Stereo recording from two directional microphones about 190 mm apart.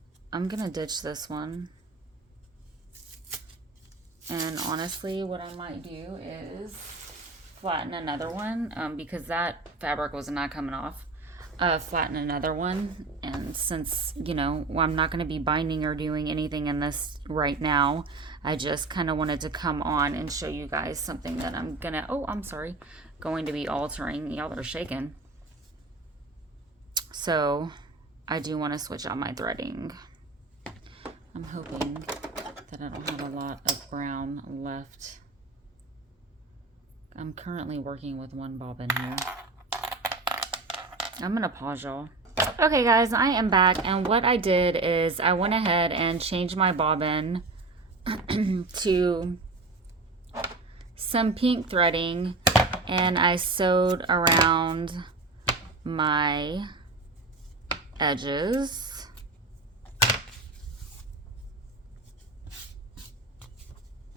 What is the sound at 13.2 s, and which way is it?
A woman's voice, 25° right (ahead or behind).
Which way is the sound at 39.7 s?
15° right (ahead or behind).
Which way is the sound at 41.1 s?
20° right (ahead or behind).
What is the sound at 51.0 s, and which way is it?
A woman's voice, 30° right (ahead or behind).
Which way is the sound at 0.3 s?
20° right (ahead or behind).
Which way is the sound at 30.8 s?
30° right (ahead or behind).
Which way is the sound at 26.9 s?
20° right (ahead or behind).